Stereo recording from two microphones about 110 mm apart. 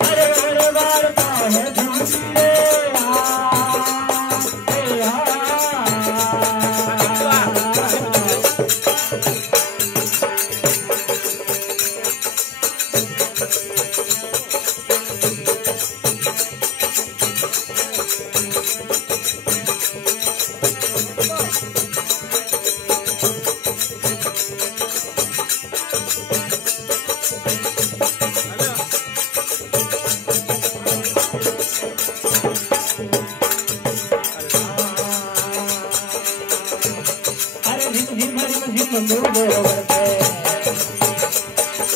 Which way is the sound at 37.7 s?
35° left (ahead or behind).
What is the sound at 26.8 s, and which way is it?
Music, 35° left (ahead or behind).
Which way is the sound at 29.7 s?
35° left (ahead or behind).